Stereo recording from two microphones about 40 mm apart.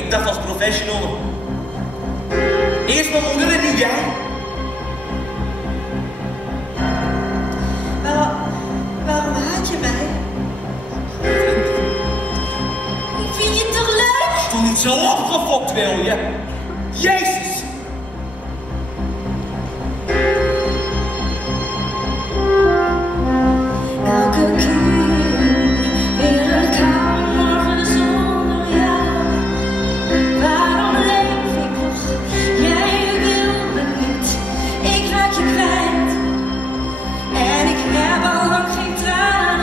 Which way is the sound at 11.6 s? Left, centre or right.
Left.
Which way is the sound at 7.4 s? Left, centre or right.
Left.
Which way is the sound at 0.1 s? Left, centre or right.
Left.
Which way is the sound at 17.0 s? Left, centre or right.
Left.